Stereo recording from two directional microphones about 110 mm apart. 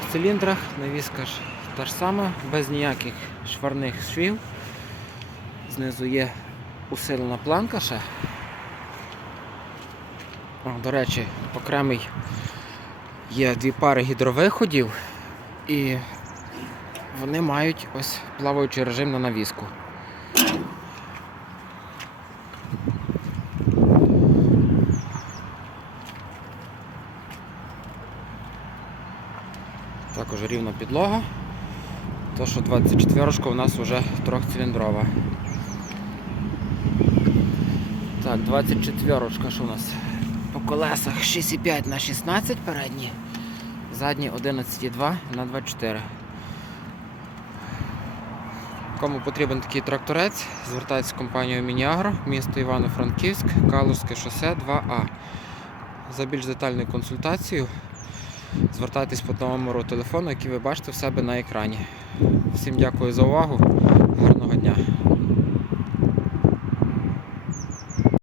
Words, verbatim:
В циліндрах навіска ж та ж сама, без ніяких шварних швів. Знизу є усилена планка ще. О, до речі, окремий є дві пари гідровиходів і вони мають ось плаваючий режим на навіску. Також рівна підлога, то що двадцять четвірочка у нас вже трьохциліндрова. Так, двадцять четвірочка, що у нас? По колесах шість і п'ять на шістнадцять передні, задні одинадцять і два на двадцять чотири. Кому потрібен такий тракторець, звертайтеся в компанію Міні-Агро, місто Івано-Франківськ, Калузьке шосе два А. За більш детальною консультацією звертайтесь по номеру телефону, який ви бачите в себе на екрані. Всім дякую за увагу, гарного дня!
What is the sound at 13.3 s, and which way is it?
Speech, 5° right (ahead or behind).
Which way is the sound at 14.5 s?
15° left (ahead or behind).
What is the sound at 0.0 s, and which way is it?
Speech, 10° left (ahead or behind).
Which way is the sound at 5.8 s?
30° left (ahead or behind).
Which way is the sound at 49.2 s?
Centre (ahead or behind).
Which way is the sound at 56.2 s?
Centre (ahead or behind).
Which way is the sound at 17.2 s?
15° left (ahead or behind).